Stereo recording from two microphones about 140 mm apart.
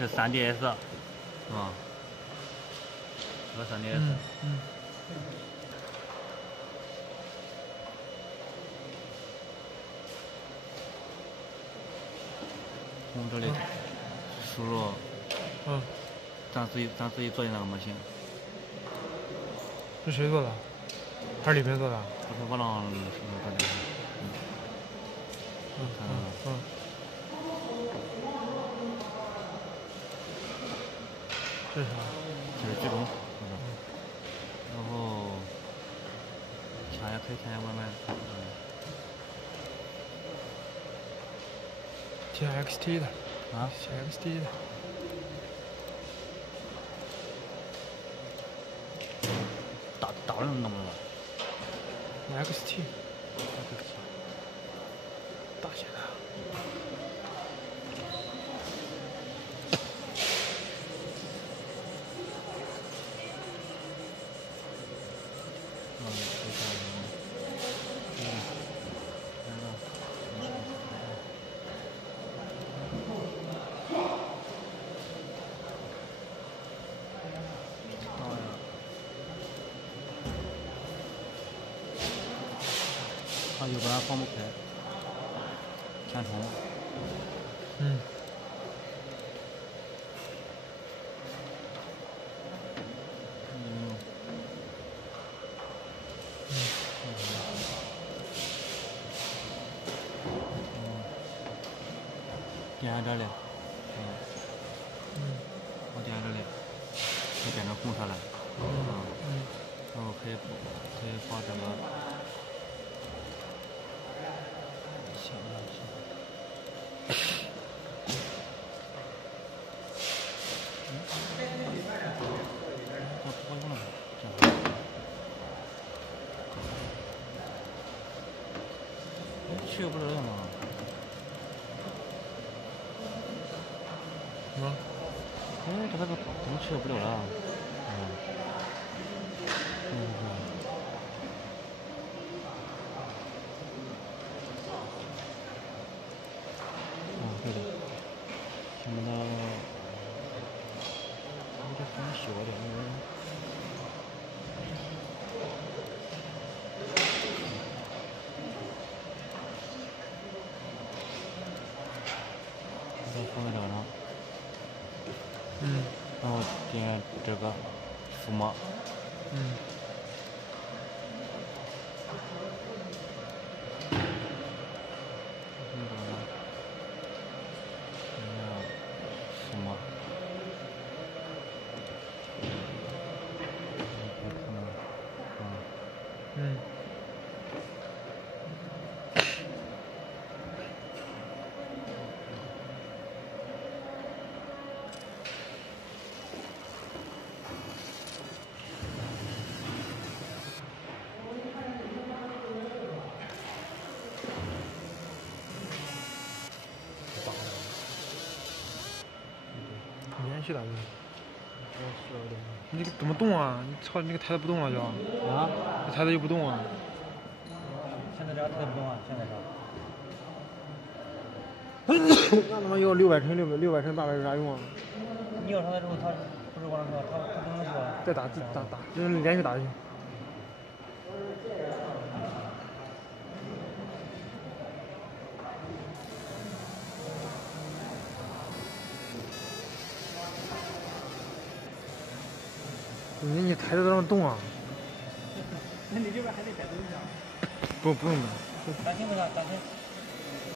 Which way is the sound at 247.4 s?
5° left (ahead or behind).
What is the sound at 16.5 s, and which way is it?
Speech, 25° left (ahead or behind).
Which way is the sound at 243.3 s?
20° left (ahead or behind).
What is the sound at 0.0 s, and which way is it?
Speech, 15° left (ahead or behind).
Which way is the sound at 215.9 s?
Centre (ahead or behind).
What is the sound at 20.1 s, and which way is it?
A man's voice, 10° right (ahead or behind).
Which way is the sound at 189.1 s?
5° right (ahead or behind).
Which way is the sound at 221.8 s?
35° left (ahead or behind).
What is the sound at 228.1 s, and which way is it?
A man's voice, 20° left (ahead or behind).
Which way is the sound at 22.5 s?
30° left (ahead or behind).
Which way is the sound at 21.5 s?
15° right (ahead or behind).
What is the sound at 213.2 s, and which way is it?
Speech, 5° left (ahead or behind).